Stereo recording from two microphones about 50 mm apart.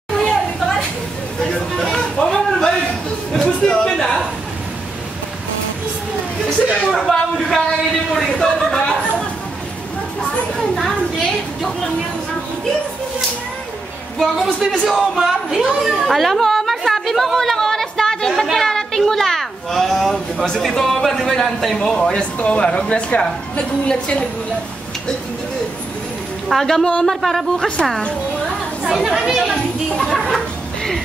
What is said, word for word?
Mama ano ba yun? Nag-gustin ka na? Kasi puro ba mo nagkakainin mo rito, di ba? Gustin ka na, hindi. Joke lang yan. Hindi, gustin lang yan. Baka gustin na si Omar. Alam mo, Omar, sabi mo kulang oras natin. Ba't kilalating mo lang? Wow. O, si Tito Omar, di ba inaantay mo? O, yes, Tito Omar. Mag-bless ka. Nagulat siya, nagulat. Ay, hindi eh. Aga mo, Omar, para bukas ha. Oo nga. Sa'yo na kami.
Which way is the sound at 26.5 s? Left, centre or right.
Centre.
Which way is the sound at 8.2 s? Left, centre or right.
Centre.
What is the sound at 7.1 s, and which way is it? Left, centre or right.
Speech, centre.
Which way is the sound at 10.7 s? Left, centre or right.
Centre.